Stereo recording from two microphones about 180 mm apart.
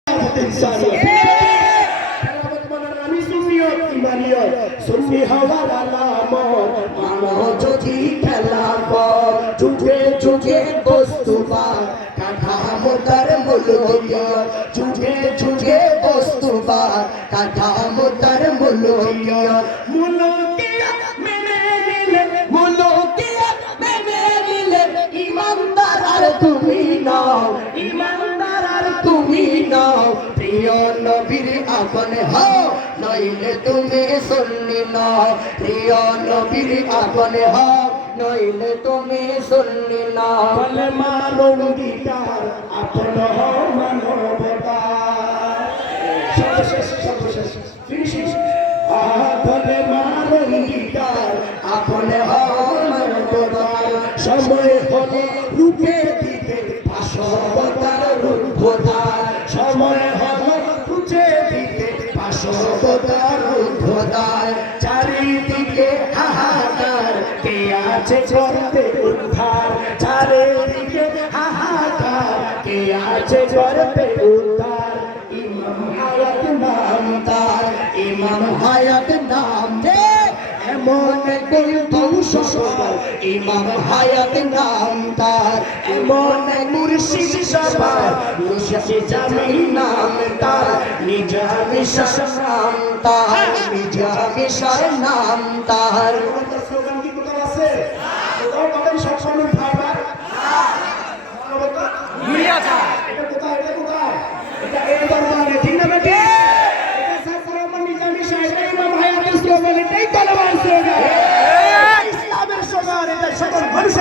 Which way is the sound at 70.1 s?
25° left (ahead or behind).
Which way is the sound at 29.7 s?
40° left (ahead or behind).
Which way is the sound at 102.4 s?
10° left (ahead or behind).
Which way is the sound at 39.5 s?
30° left (ahead or behind).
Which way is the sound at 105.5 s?
35° left (ahead or behind).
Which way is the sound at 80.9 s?
40° left (ahead or behind).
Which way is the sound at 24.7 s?
25° left (ahead or behind).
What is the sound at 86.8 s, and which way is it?
Speech, centre (ahead or behind).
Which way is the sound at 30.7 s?
45° left (ahead or behind).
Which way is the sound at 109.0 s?
35° left (ahead or behind).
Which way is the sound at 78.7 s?
45° left (ahead or behind).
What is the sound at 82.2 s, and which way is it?
Music, 35° left (ahead or behind).